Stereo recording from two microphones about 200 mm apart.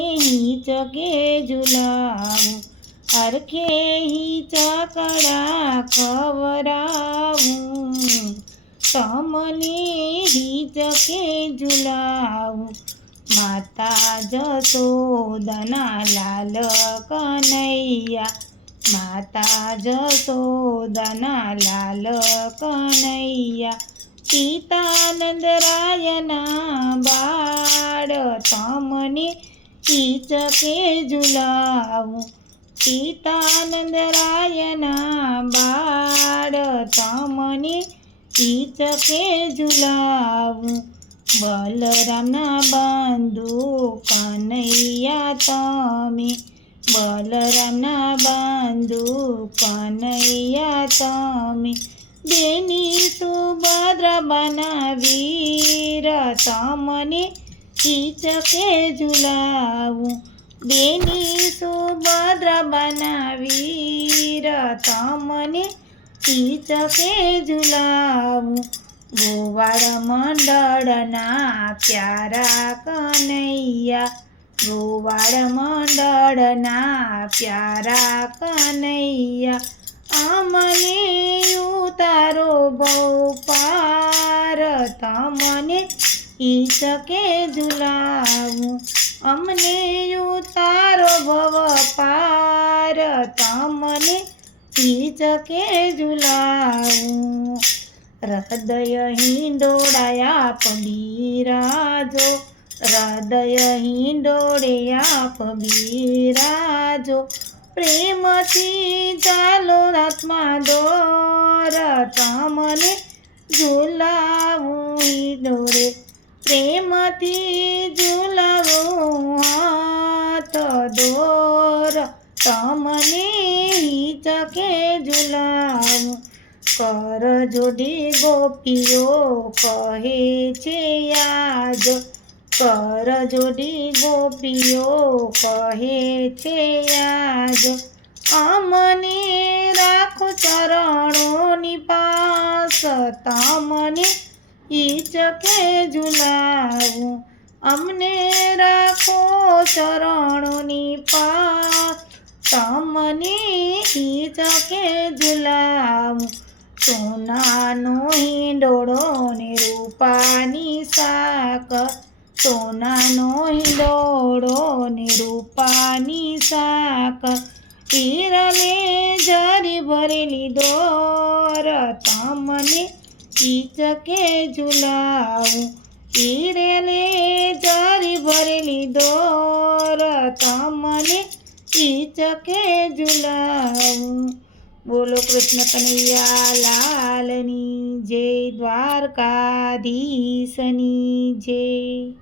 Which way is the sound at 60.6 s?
30° left (ahead or behind).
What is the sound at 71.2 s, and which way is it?
Music, 50° left (ahead or behind).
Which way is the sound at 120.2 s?
50° left (ahead or behind).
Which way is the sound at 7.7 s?
25° left (ahead or behind).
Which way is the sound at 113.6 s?
40° left (ahead or behind).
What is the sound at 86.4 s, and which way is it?
Female singing, 40° left (ahead or behind).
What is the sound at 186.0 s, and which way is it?
Music, 40° left (ahead or behind).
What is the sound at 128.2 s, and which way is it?
Child singing, 45° left (ahead or behind).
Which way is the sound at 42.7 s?
30° left (ahead or behind).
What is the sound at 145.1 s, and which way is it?
Music, 40° left (ahead or behind).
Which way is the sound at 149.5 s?
40° left (ahead or behind).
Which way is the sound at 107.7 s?
40° left (ahead or behind).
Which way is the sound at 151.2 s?
40° left (ahead or behind).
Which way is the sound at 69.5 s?
45° left (ahead or behind).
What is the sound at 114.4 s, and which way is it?
Child singing, 50° left (ahead or behind).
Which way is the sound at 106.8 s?
50° left (ahead or behind).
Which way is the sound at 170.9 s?
35° left (ahead or behind).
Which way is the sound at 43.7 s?
30° left (ahead or behind).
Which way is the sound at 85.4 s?
40° left (ahead or behind).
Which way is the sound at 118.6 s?
45° left (ahead or behind).